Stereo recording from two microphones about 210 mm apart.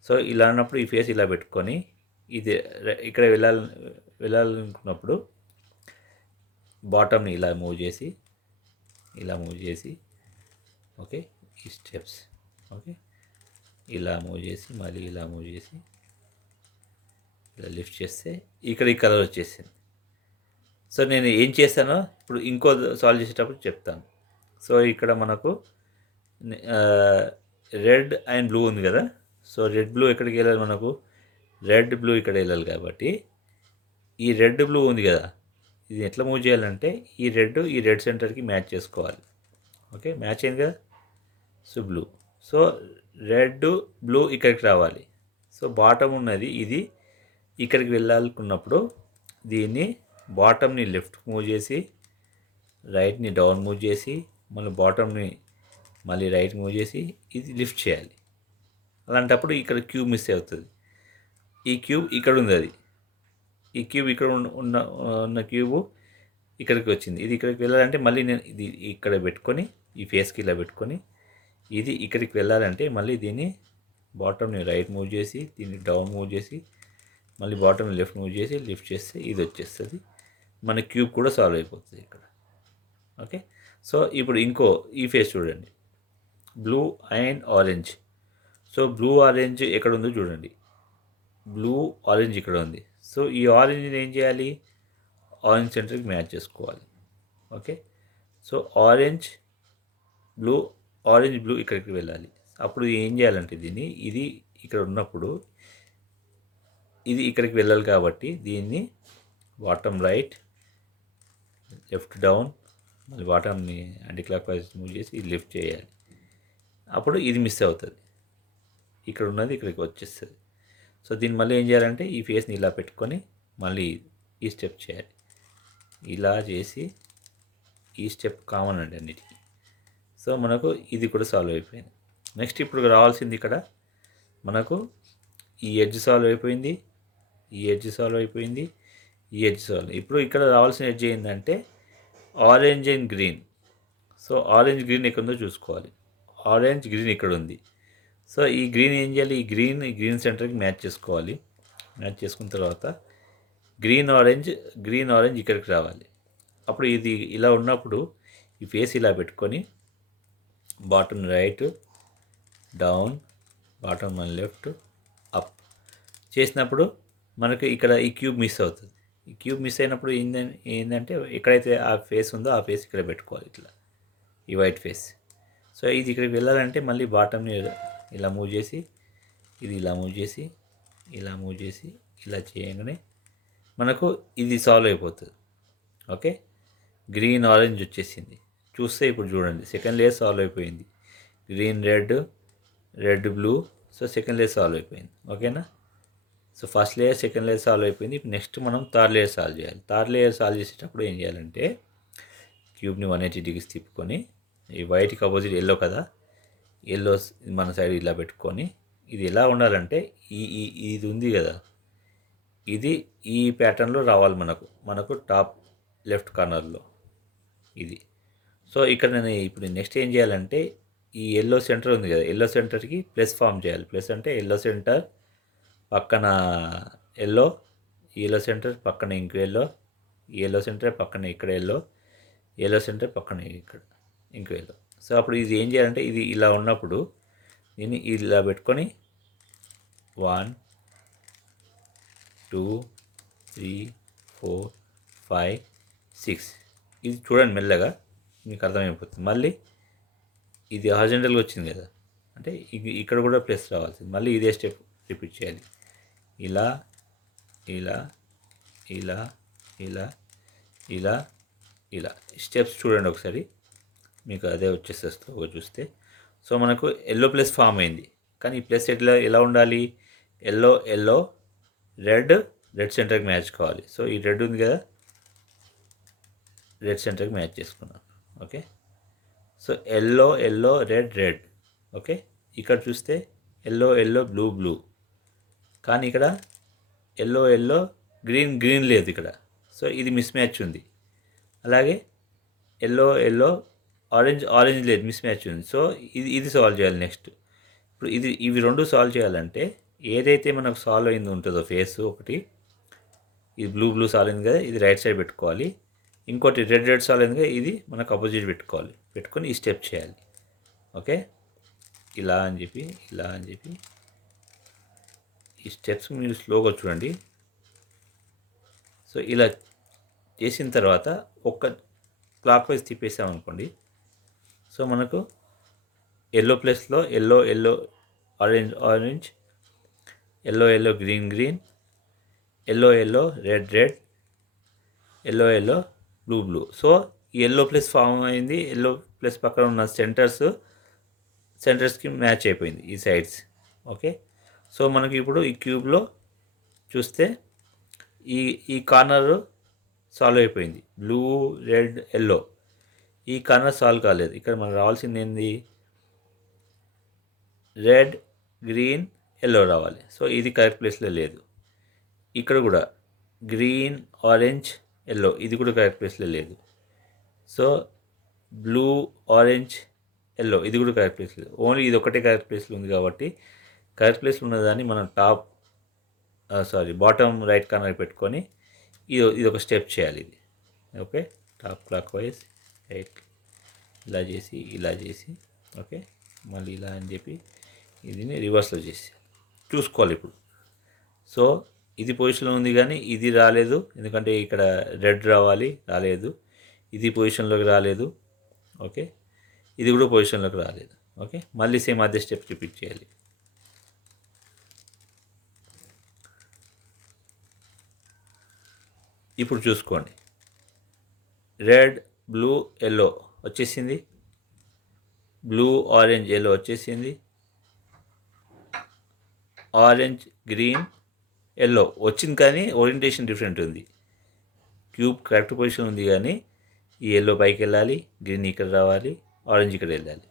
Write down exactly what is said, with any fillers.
So ఇలా అన్నప్పుడు ఈ ఫేస్ ఇలా పెట్టుకొని ఇది ఇక్కడ వెళ్ళాలి వెళ్ళాలనుకున్నప్పుడు బాటమ్ని ఇలా మూవ్ చేసి ఇలా మూవ్ చేసి ఓకే ఈ స్టెప్స్ ఓకే ఇలా మూవ్ చేసి మళ్ళీ ఇలా మూవ్ చేసి ఇలా లిఫ్ట్ చేస్తే ఇక్కడ ఈ కలర్ వచ్చేసింది. సో నేను ఏం చేస్తానో ఇప్పుడు ఇంకో సాల్వ్ చేసేటప్పుడు చెప్తాను. సో ఇక్కడ మనకు రెడ్ అండ్ బ్లూ ఉంది కదా. సో రెడ్ బ్లూ ఎక్కడికి వెళ్ళాలి, మనకు రెడ్ బ్లూ ఇక్కడ వెళ్ళాలి కాబట్టి ఈ రెడ్ బ్లూ ఉంది కదా, ఇది ఎట్లా మూవ్ చేయాలంటే ఈ రెడ్ ఈ రెడ్ సెంటర్కి మ్యాచ్ చేసుకోవాలి. ఓకే మ్యాచ్ అయింది కదా. So blue, so red blue ఇక్కడికి రావాలి. సో బాటమ్ ఉన్నది ఇది ఇక్కడికి వెళ్ళాలనుకున్నప్పుడు దీన్ని బాటమ్ని లెఫ్ట్ మూవ్ చేసి రైట్ని డౌన్ మూవ్ చేసి మళ్ళీ బాటమ్ని మళ్ళీ రైట్ మూవ్ చేసి ఇది లిఫ్ట్ చేయాలి. అలాంటప్పుడు ఇక్కడ క్యూబ్ మిస్ అవుతుంది. ఈ క్యూబ్ ఇక్కడ ఉంది, అది ఈ క్యూబ్ ఇక్కడ ఉన్న ఉన్న క్యూబు ఇక్కడికి వచ్చింది. ఇది ఇక్కడికి వెళ్ళాలంటే మళ్ళీ నేను ఇది ఇక్కడ పెట్టుకొని ఈ ఫేస్కి ఇలా పెట్టుకొని ఇది ఇక్కడికి వెళ్ళాలంటే మళ్ళీ దీన్ని బాటమ్ని రైట్ మూవ్ చేసి దీన్ని డౌన్ మూవ్ చేసి మళ్ళీ బాటమ్ని లెఫ్ట్ మూవ్ చేసి లిఫ్ట్ చేస్తే ఇది వచ్చేస్తుంది. మన క్యూబ్ కూడా సాల్వ్ అయిపోతుంది ఇక్కడ. ఓకే సో ఇప్పుడు ఇంకో ఈ ఫేస్ చూడండి, blue and orange. So blue orange ఎక్కడ ఉందో చూడండి, బ్లూ ఆరెంజ్ ఇక్కడ ఉంది. సో ఈ ఆరెంజ్ని ఏం చేయాలి, ఆరెంజ్ సెంటర్కి మ్యాచ్ చేసుకోవాలి. Okay so orange blue orange blue ఇక్కడికి వెళ్ళాలి. అప్పుడు ఏం చేయాలంటే దీన్ని ఇది ఇక్కడ ఉన్నప్పుడు ఇది ఇక్కడికి వెళ్ళాలి కాబట్టి దీన్ని బాటమ్ రైట్ లెఫ్ట్ డౌన్ మళ్ళీ బాటమ్ని యాంటీ క్లాక్ వైజ్ మూవ్ చేసి ఇది లిఫ్ట్ చేయాలి. అప్పుడు ఇది మిస్ అవుతుంది, ఇక్కడ ఉన్నది ఇక్కడికి వచ్చేస్తుంది. సో దీన్ని మళ్ళీ ఏం చేయాలంటే ఈ ఫేస్ని ఇలా పెట్టుకొని మళ్ళీ ఈ స్టెప్ చేయాలి. ఇలా చేసి ఈ స్టెప్ కామన్ అండి అన్నిటికీ. సో మనకు ఇది కూడా సాల్వ్ అయిపోయింది. నెక్స్ట్ ఇప్పుడు రావాల్సింది ఇక్కడ మనకు ఈ ఎడ్జ్ సాల్వ్ అయిపోయింది, ఈ ఎడ్జ్ సాల్వ్ అయిపోయింది, ఈ ఎడ్జ్ సాల్వ్. ఇప్పుడు ఇక్కడ రావాల్సిన ఎడ్జ్ ఏంటంటే orange and green. So orange green ఎక్కడ ఉందో చూసుకోవాలి. ఆరెంజ్ గ్రీన్ ఇక్కడ ఉంది. సో ఈ గ్రీన్ ఏం చేయాలి, ఈ గ్రీన్ ఈ గ్రీన్ సెంటర్కి మ్యాచ్ చేసుకోవాలి. మ్యాచ్ చేసుకున్న తర్వాత గ్రీన్ ఆరెంజ్ గ్రీన్ ఆరెంజ్ ఇక్కడికి రావాలి. అప్పుడు ఇది ఇలా ఉన్నప్పుడు ఈ ఫేస్ ఇలా పెట్టుకొని bottom right down bottom and left up చేసినప్పుడు మనకు ఇక్కడ ఈ క్యూబ్ మిస్ అవుతుంది. ఈ క్యూబ్ మిస్ అయినప్పుడు ఏంటంటే ఏంటంటే ఎక్కడైతే ఆ ఫేస్ ఉందో ఆ ఫేస్ ఇక్కడ పెట్టుకోవాలి, ఇట్లా ఈ వైట్ ఫేస్. సో ఇది ఇక్కడికి వెళ్ళాలంటే మళ్ళీ బాటమ్ని ఇలా మూవ్ చేసి ఇది ఇలా మూవ్ చేసి ఇలా మూవ్ చేసి ఇలా చేయగానే మనకు ఇది సాల్వ్ అయిపోతుంది. ఓకే గ్రీన్ ఆరెంజ్ వచ్చేసింది. చూస్తే ఇప్పుడు చూడండి సెకండ్ లేయర్ సాల్వ్ అయిపోయింది. Green red red blue. So second layer solve అయిపోయింది. ఓకేనా. So first layer second layer solve అయిపోయింది. ఇప్పుడు నెక్స్ట్ మనం థర్డ్ లేయర్ సాల్వ్ చేయాలి. థర్డ్ లేయర్ సాల్వ్ చేసేటప్పుడు ఏం చేయాలంటే క్యూబ్ని వన్ ఎయిటీ డిగ్రీస్ తిప్పుకొని ఈ వైట్కి అపోజిట్ ఎల్లో కదా, ఎల్లో మన సైడ్ ఇలా పెట్టుకొని ఇది ఎలా ఉండాలంటే ఈ ఈ ఇది ఉంది కదా, ఇది ఈ ప్యాటర్న్లో రావాలి మనకు మనకు టాప్ లెఫ్ట్ కార్నర్లో ఇది. సో ఇక్కడ నేను ఇప్పుడు నెక్స్ట్ ఏం చేయాలంటే ఈ ఎల్లో సెంటర్ ఉంది కదా, ఎల్లో సెంటర్కి ప్లస్ ఫామ్ చేయాలి. ప్లస్ అంటే ఎల్లో సెంటర్ పక్కన యెల్లో, యెల్లో సెంటర్ పక్కన ఇంకో యెల్లో, యెల్లో సెంటర్ పక్కన ఇక్కడ యెల్లో, యెల్లో సెంటర్ పక్కన ఇక్కడ ఇంకో యెల్లో. సో అప్పుడు ఇది ఏం చేయాలంటే ఇది ఇలా ఉన్నప్పుడు దీన్ని ఇలా పెట్టుకొని one two three four five six ఇది చూడండి మెల్లగా మీకు అర్థమైపోతుంది. మళ్ళీ ఇది హారిజాంటల్గా వచ్చింది కదా, అంటే ఇది ఇక్కడ కూడా ప్లస్ రావాల్సింది. మళ్ళీ ఇదే స్టెప్ రిపీట్ చేయాలి. ఇలా ఇలా ఇలా ఇలా ఇలా ఇలా స్టెప్స్ చూడండి ఒకసారి, మీకు అదే వచ్చేస్తుంది స్లోగా చూస్తే. సో మనకు ఎల్లో ప్లస్ ఫామ్ అయింది. కానీ ఈ ప్లస్ ఎట్లా ఎలా ఉండాలి? ఎల్లో ఎల్లో రెడ్ రెడ్ సెంటర్కి మ్యాచ్ కావాలి. సో ఈ రెడ్ ఉంది కదా, రెడ్ సెంటర్కి మ్యాచ్ చేసుకున్నాం. Okay, so yellow yellow red red. Okay, ఇక్కడ చూస్తే ఎల్లో ఎల్లో బ్లూ బ్లూ, కానీ ఇక్కడ ఎల్లో ఎల్లో గ్రీన్ గ్రీన్ లేదు ఇక్కడ. సో ఇది మిస్ మ్యాచ్ ఉంది. అలాగే ఎల్లో ఎల్లో ఆరెంజ్ ఆరెంజ్ లేదు, మిస్ మ్యాచ్ ఉంది. సో ఇది ఇది సాల్వ్ చేయాలి నెక్స్ట్. ఇప్పుడు ఇది ఇవి రెండు సాల్వ్ చేయాలంటే ఏదైతే మనకు సాల్వ్ అయింది ఉంటుందో ఫేస్ ఒకటి, ఇది బ్లూ బ్లూ సాల్వ్ అయింది కదా, ఇది రైట్ సైడ్ పెట్టుకోవాలి. ఇంకోటి రెడ్ రెడ్ సాల్వ్ అయింది కదా, ఇది మనకు అపోజిట్ పెట్టుకోవాలి. పెట్టుకొని ఈ స్టెప్ చేయాలి. ఓకే, ఇలా అని చెప్పి ఇలా అని చెప్పి ఈ స్టెప్స్ మీరు స్లోగా చూడండి. సో ఇలా చేసిన తర్వాత ఒక్క క్లాక్ వైజ్ తిప్పేసామనుకోండి, సో మనకు ఎల్లో ప్లస్లో yellow yellow orange orange, yellow yellow green green, yellow yellow red red, yellow yellow blue blue. So ఈ ఎల్లో ప్లస్ ఫామ్ అయింది. ఎల్లో ప్లస్ పక్కన ఉన్న సెంటర్స్ సెంటర్స్కి మ్యాచ్ అయిపోయింది ఈ సైడ్స్. ఓకే, సో మనకి ఇప్పుడు ఈ క్యూబ్లో చూస్తే ఈ ఈ కార్నర్ సాల్వ్ అయిపోయింది, బ్లూ రెడ్ ఎల్లో. ఈ కార్నర్ సాల్వ్ కాలేదు. ఇక్కడ మనకు రావాల్సింది ఏంది? రెడ్ గ్రీన్ ఎల్లో రావాలి. సో ఇది కరెక్ట్ ప్లేస్లో లేదు. ఇక్కడ కూడా గ్రీన్ ఆరెంజ్ ఎల్లో, ఇది కూడా కరెక్ట్ ప్లేస్లో లేదు. సో బ్లూ ఆరెంజ్ ఎల్లో, ఇది కూడా కరెక్ట్ ప్లేస్ లేదు. ఓన్లీ ఇది ఒకటే కరెక్ట్ ప్లేస్లో ఉంది. కాబట్టి కరెక్ట్ ప్లేస్లో ఉన్నదాన్ని మనం top sorry bottom right corner పెట్టుకొని ఇది ఇది ఒక స్టెప్ చేయాలి. ఇది okay, top clock wise right ఇలా చేసి ఇలా చేసి ఓకే, మళ్ళీ ఇలా అని చెప్పి ఇది రివర్స్లో చేసి చూసుకోవాలి ఇప్పుడు. సో ఇది పొజిషన్లో ఉంది కానీ ఇది రాలేదు, ఎందుకంటే ఇక్కడ రెడ్ రావాలి, రాలేదు. ఇది పొజిషన్లోకి రాలేదు. ఓకే, ఇది కూడా పొజిషన్లోకి రాలేదు. ఓకే, మళ్ళీ సేమ్ అదే స్టెప్ రిపీట్ చేయాలి. ఇప్పుడు చూసుకోండి, రెడ్ బ్లూ ఎల్లో వచ్చేసింది, బ్లూ ఆరెంజ్ ఎల్లో వచ్చేసింది, ఆరెంజ్ గ్రీన్ ఎల్లో వచ్చింది. కానీ ఓరియంటేషన్ డిఫరెంట్ ఉంది. క్యూబ్ కరెక్ట్ పొజిషన్ ఉంది కానీ ఈ ఎల్లో పైకి వెళ్ళాలి, గ్రీన్ ఇక్కడ రావాలి, ఆరెంజ్ ఇక్కడ వెళ్ళాలి.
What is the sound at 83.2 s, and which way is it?
Speech, 60° left (ahead or behind).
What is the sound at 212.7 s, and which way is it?
Speech, 55° left (ahead or behind).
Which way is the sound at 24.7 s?
55° left (ahead or behind).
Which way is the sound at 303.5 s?
60° left (ahead or behind).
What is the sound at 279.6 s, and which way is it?
Speech, 60° left (ahead or behind).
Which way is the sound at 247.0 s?
55° left (ahead or behind).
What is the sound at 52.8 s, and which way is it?
Speech, 55° left (ahead or behind).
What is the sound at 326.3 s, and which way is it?
Speech, 55° left (ahead or behind).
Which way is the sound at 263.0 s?
55° left (ahead or behind).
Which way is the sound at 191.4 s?
60° left (ahead or behind).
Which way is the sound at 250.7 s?
55° left (ahead or behind).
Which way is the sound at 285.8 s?
60° left (ahead or behind).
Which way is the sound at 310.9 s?
60° left (ahead or behind).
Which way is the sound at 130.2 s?
55° left (ahead or behind).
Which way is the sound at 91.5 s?
55° left (ahead or behind).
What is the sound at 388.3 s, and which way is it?
Speech, 55° left (ahead or behind).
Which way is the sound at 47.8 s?
55° left (ahead or behind).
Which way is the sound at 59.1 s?
55° left (ahead or behind).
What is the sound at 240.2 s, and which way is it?
Speech, 55° left (ahead or behind).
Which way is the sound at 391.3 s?
55° left (ahead or behind).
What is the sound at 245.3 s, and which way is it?
Speech, 55° left (ahead or behind).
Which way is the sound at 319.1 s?
60° left (ahead or behind).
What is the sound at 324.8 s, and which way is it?
Speech, 55° left (ahead or behind).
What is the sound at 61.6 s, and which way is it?
Speech, 55° left (ahead or behind).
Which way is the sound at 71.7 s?
55° left (ahead or behind).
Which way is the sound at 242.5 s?
55° left (ahead or behind).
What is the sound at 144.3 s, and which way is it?
Speech, 55° left (ahead or behind).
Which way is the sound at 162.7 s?
55° left (ahead or behind).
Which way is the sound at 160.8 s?
55° left (ahead or behind).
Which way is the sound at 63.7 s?
55° left (ahead or behind).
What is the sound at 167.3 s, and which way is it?
Speech, 60° left (ahead or behind).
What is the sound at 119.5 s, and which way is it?
Speech, 55° left (ahead or behind).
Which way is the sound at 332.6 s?
60° left (ahead or behind).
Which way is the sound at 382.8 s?
60° left (ahead or behind).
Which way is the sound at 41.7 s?
55° left (ahead or behind).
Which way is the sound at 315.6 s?
60° left (ahead or behind).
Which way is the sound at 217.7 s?
55° left (ahead or behind).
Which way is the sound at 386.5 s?
60° left (ahead or behind).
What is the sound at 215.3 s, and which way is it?
Speech, 55° left (ahead or behind).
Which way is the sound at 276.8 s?
60° left (ahead or behind).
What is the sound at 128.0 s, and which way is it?
Speech, 55° left (ahead or behind).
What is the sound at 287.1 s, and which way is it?
Speech, 60° left (ahead or behind).